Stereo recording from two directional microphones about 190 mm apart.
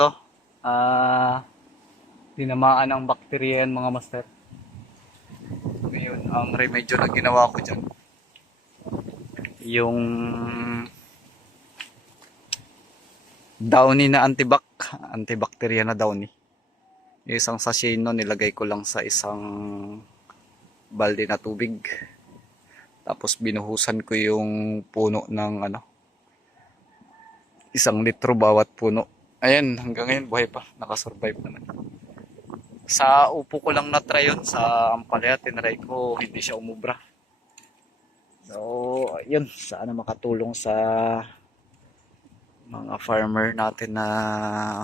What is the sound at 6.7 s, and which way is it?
Speech, 20° left (ahead or behind).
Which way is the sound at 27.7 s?
20° left (ahead or behind).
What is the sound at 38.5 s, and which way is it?
Speech, 30° left (ahead or behind).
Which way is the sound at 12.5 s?
30° left (ahead or behind).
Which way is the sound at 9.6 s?
30° left (ahead or behind).